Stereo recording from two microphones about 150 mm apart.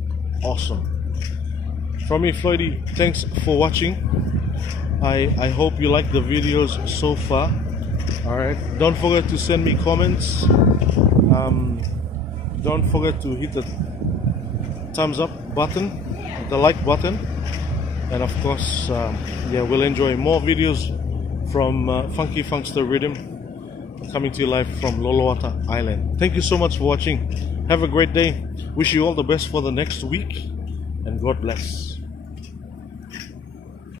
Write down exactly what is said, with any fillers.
awesome. From me, Floydie, thanks for watching. I, I hope you like the videos so far. Alright, don't forget to send me comments. Um, don't forget to hit the thumbs up button, the like button, and of course, um, yeah, we'll enjoy more videos from uh, Funky Funkster Rhythm, coming to you live from Loloata Island. Thank you so much for watching. Have a great day. Wish you all the best for the next week, and God bless.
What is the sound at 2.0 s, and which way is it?
Speech, 20° left (ahead or behind).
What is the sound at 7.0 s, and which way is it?
Speech, 25° left (ahead or behind).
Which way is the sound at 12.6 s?
15° left (ahead or behind).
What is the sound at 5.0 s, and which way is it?
Speech, 25° left (ahead or behind).